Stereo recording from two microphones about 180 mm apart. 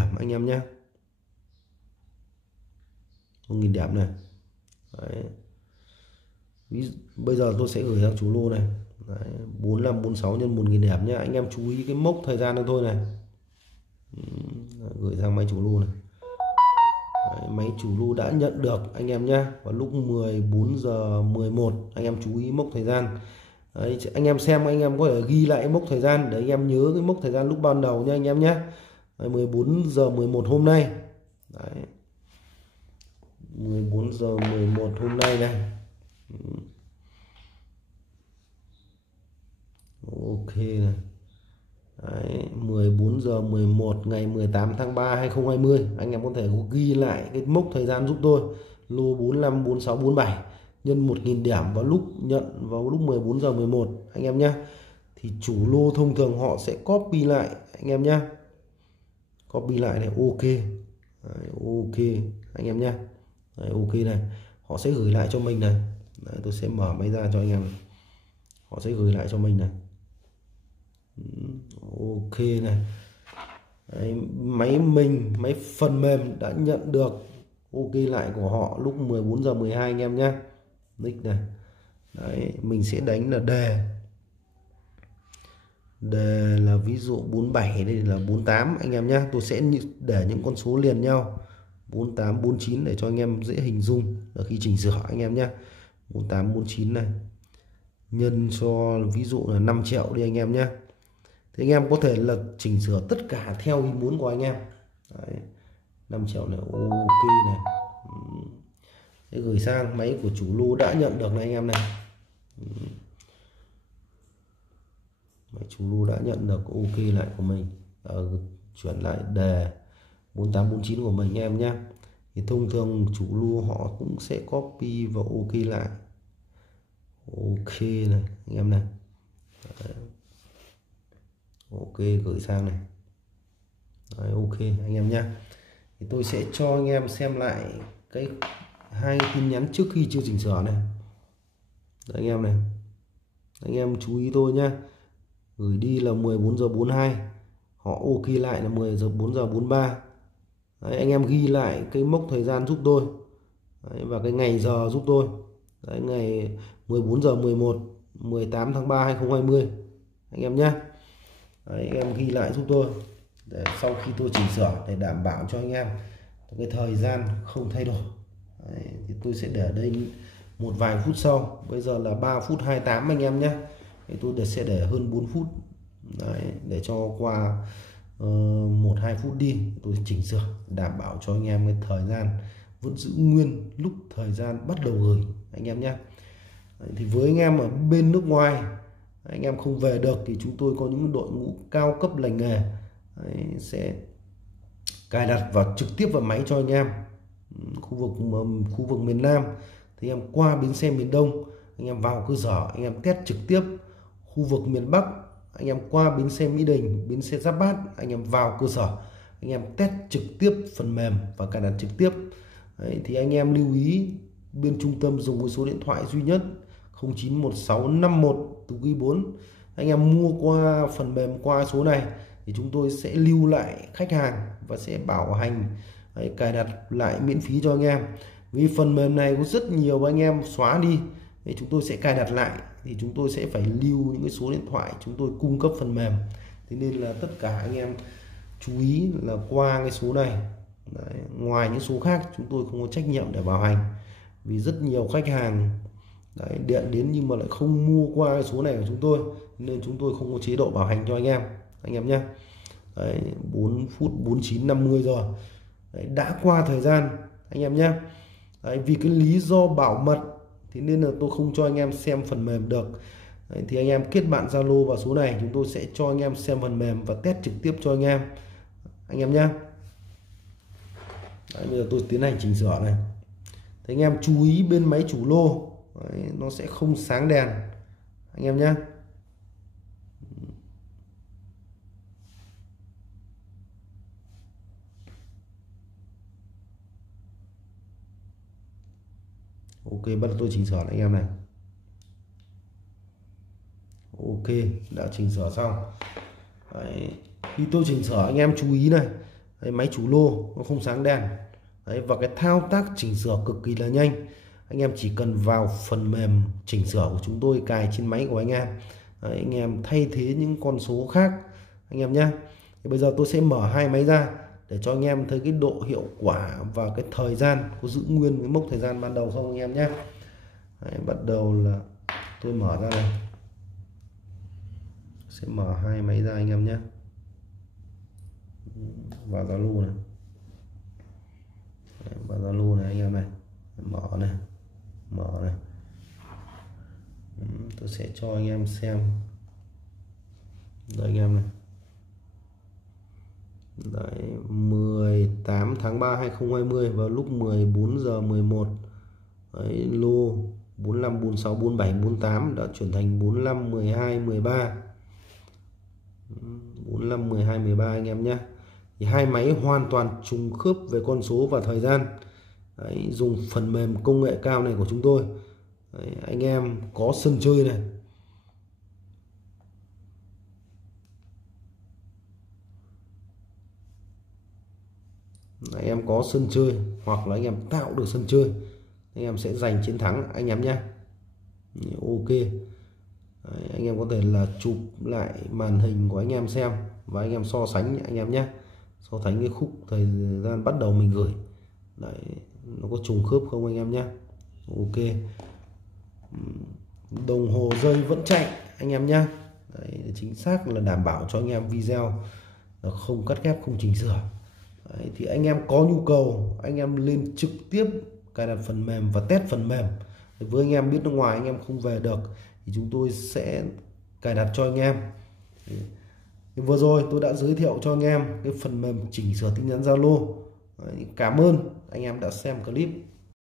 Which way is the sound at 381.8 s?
30° left (ahead or behind).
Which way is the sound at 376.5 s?
30° left (ahead or behind).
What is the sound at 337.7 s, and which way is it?
Speech, 50° left (ahead or behind).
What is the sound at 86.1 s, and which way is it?
Speech, 45° left (ahead or behind).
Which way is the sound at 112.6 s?
35° left (ahead or behind).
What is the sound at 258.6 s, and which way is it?
Music, 40° left (ahead or behind).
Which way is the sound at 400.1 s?
45° left (ahead or behind).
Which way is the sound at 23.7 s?
35° left (ahead or behind).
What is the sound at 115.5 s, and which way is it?
Speech, 40° left (ahead or behind).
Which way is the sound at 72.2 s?
35° left (ahead or behind).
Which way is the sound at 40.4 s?
40° left (ahead or behind).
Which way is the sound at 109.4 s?
50° left (ahead or behind).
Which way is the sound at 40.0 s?
40° left (ahead or behind).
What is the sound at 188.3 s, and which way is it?
A man's voice, 45° left (ahead or behind).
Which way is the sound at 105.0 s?
35° left (ahead or behind).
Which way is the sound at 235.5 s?
40° left (ahead or behind).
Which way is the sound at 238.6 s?
45° left (ahead or behind).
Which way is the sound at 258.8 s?
45° left (ahead or behind).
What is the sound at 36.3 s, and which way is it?
Speech, 45° left (ahead or behind).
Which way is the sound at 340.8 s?
40° left (ahead or behind).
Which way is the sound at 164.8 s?
50° left (ahead or behind).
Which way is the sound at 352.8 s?
30° left (ahead or behind).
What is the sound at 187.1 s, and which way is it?
Speech, 45° left (ahead or behind).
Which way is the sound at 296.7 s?
35° left (ahead or behind).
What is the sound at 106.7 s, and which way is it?
Speech, 5° left (ahead or behind).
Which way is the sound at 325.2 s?
50° left (ahead or behind).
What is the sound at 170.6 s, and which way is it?
A man's voice, 40° left (ahead or behind).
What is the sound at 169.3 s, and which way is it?
Speech, 55° left (ahead or behind).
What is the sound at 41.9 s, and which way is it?
Speech, 30° left (ahead or behind).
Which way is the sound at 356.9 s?
30° left (ahead or behind).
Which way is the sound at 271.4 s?
40° left (ahead or behind).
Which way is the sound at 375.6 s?
35° left (ahead or behind).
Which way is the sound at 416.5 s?
45° left (ahead or behind).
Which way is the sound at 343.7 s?
30° left (ahead or behind).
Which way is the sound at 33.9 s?
45° left (ahead or behind).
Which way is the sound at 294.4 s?
45° left (ahead or behind).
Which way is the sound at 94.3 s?
50° left (ahead or behind).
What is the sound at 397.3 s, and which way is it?
Speech, 40° left (ahead or behind).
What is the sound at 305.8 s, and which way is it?
Speech, 45° left (ahead or behind).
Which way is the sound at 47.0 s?
30° left (ahead or behind).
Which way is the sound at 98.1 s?
50° left (ahead or behind).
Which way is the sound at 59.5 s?
35° left (ahead or behind).